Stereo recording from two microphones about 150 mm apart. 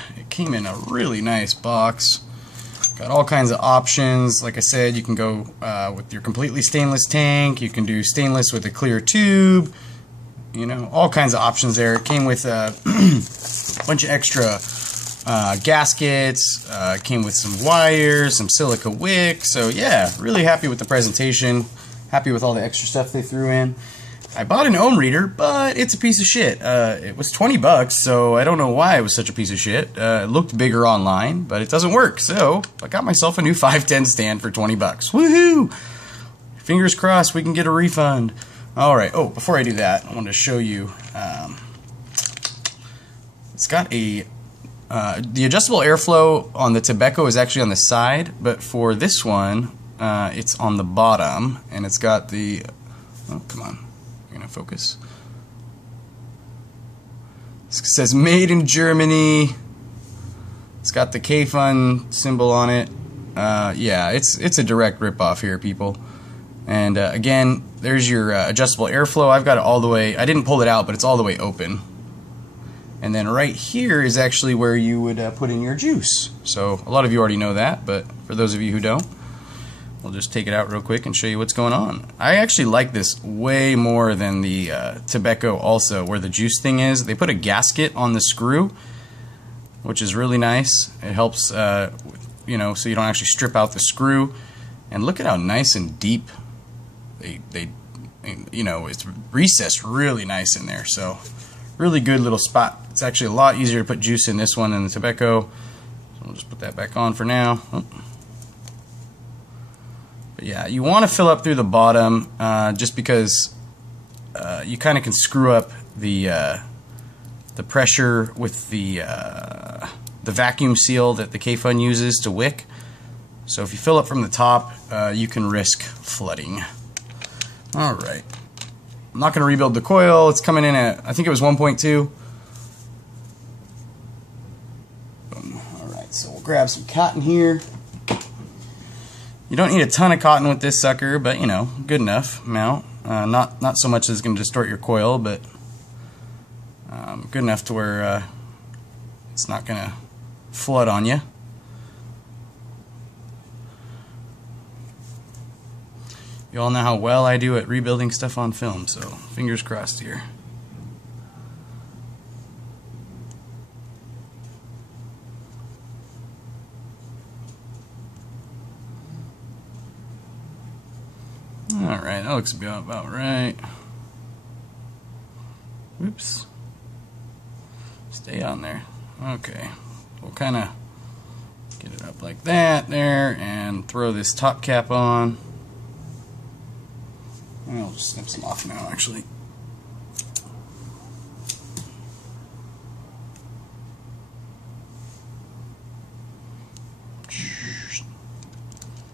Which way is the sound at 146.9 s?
5° left (ahead or behind).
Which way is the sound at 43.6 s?
Centre (ahead or behind).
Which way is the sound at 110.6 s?
10° right (ahead or behind).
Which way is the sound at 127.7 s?
20° right (ahead or behind).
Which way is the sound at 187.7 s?
15° left (ahead or behind).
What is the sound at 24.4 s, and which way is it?
Speech, 5° right (ahead or behind).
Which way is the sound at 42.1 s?
10° right (ahead or behind).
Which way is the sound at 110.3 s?
10° right (ahead or behind).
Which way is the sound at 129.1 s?
15° right (ahead or behind).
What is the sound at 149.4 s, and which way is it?
Speech, centre (ahead or behind).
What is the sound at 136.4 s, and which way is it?
Speech, 20° left (ahead or behind).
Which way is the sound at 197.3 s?
5° right (ahead or behind).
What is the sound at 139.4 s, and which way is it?
Speech, centre (ahead or behind).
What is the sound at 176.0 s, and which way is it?
Speech, 15° right (ahead or behind).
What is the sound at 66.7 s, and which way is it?
Speech, centre (ahead or behind).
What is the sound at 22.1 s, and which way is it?
Speech, 5° left (ahead or behind).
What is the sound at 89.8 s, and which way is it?
Speech, centre (ahead or behind).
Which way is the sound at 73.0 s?
Centre (ahead or behind).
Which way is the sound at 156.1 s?
Centre (ahead or behind).